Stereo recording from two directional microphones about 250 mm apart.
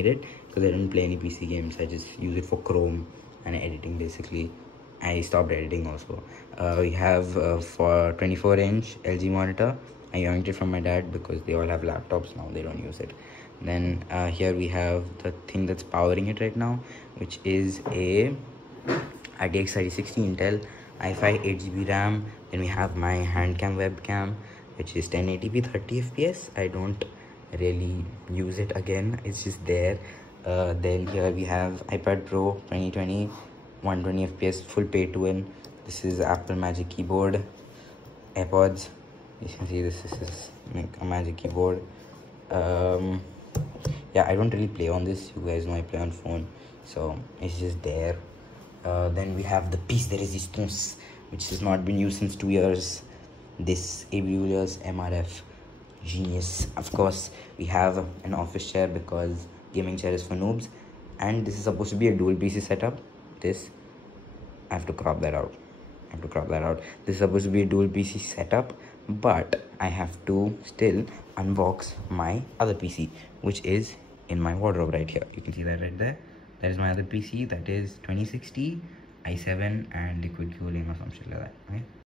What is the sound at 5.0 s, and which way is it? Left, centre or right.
Speech, centre.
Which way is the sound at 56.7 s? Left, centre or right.
Centre.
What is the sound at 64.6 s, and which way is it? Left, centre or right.
Speech, centre.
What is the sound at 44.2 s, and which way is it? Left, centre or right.
Speech, centre.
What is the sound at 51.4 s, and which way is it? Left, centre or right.
Speech, centre.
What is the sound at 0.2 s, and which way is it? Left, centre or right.
Speech, centre.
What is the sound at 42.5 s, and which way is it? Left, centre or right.
Speech, centre.